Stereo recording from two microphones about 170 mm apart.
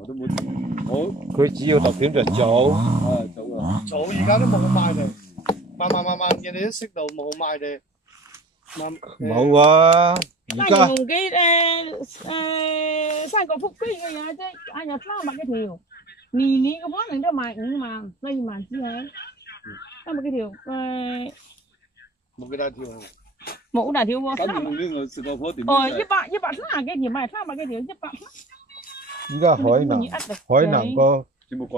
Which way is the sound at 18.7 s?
70° left (ahead or behind).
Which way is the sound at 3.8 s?
45° left (ahead or behind).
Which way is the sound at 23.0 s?
65° left (ahead or behind).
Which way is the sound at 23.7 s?
10° left (ahead or behind).